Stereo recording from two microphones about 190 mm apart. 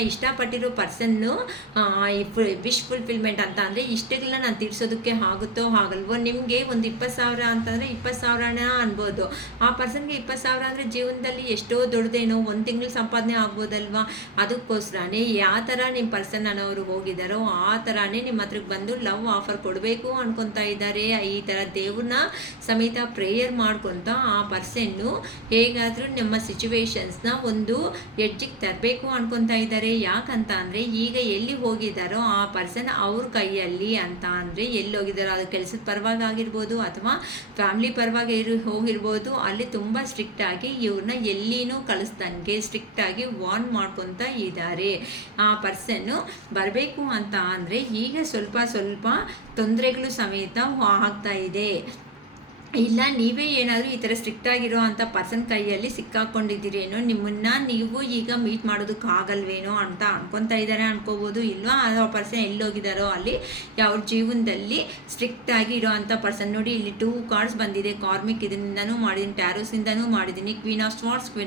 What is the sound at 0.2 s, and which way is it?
A woman's voice, 60° right (ahead or behind).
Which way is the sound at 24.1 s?
60° right (ahead or behind).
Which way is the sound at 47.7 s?
65° right (ahead or behind).